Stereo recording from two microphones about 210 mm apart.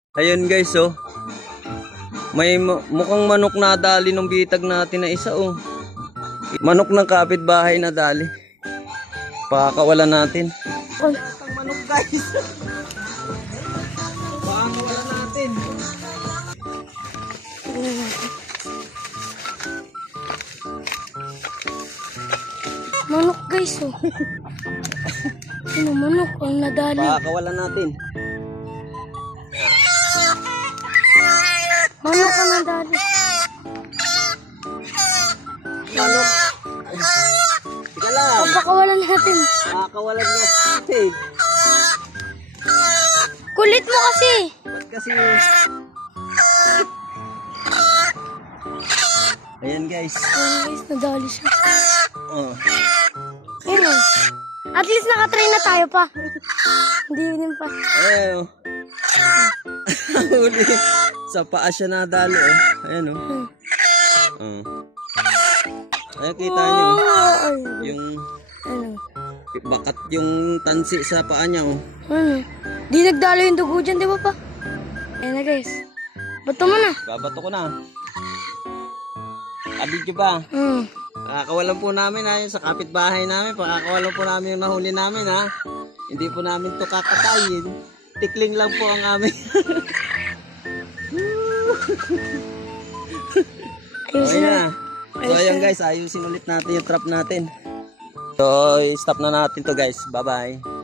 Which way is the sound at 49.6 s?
40° right (ahead or behind).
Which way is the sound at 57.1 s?
10° right (ahead or behind).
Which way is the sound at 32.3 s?
10° right (ahead or behind).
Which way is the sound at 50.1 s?
15° right (ahead or behind).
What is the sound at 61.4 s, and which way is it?
Speech, 65° right (ahead or behind).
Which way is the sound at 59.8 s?
65° right (ahead or behind).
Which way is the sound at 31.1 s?
5° right (ahead or behind).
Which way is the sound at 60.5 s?
30° right (ahead or behind).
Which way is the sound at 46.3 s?
40° right (ahead or behind).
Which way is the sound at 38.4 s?
10° right (ahead or behind).